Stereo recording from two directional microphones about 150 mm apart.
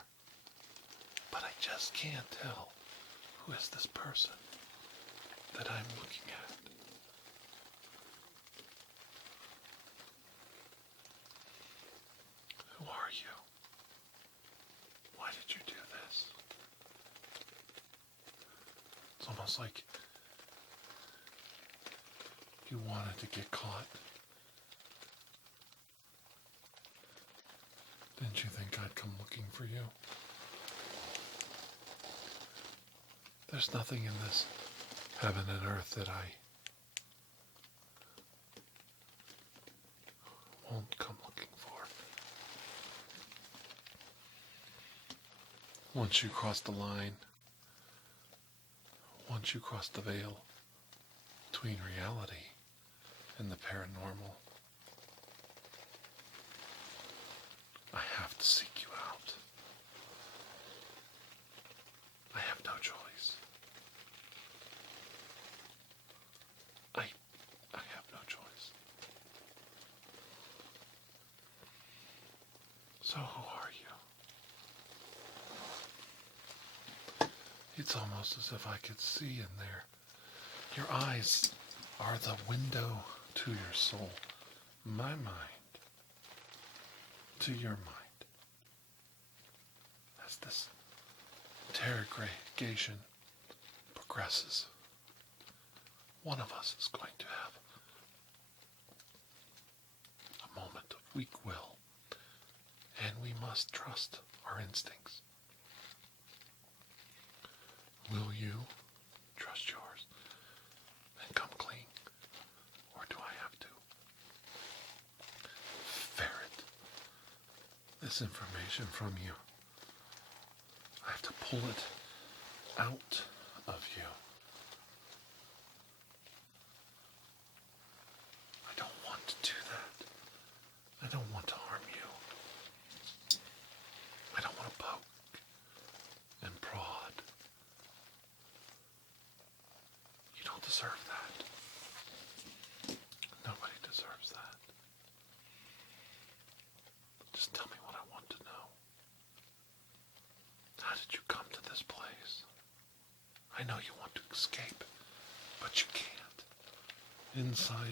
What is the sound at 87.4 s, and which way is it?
Speech, 15° left (ahead or behind).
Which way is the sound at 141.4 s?
5° right (ahead or behind).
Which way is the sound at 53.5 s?
Centre (ahead or behind).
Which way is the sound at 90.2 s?
15° left (ahead or behind).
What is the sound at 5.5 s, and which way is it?
Speech, 5° left (ahead or behind).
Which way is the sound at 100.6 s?
5° left (ahead or behind).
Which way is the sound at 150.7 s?
10° left (ahead or behind).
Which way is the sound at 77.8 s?
10° right (ahead or behind).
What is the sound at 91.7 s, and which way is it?
Speech, centre (ahead or behind).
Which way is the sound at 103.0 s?
5° left (ahead or behind).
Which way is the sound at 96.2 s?
5° left (ahead or behind).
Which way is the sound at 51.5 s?
Centre (ahead or behind).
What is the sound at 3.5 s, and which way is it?
Speech, 20° left (ahead or behind).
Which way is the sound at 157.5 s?
10° left (ahead or behind).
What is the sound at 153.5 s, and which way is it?
Whispering, centre (ahead or behind).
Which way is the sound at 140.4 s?
10° right (ahead or behind).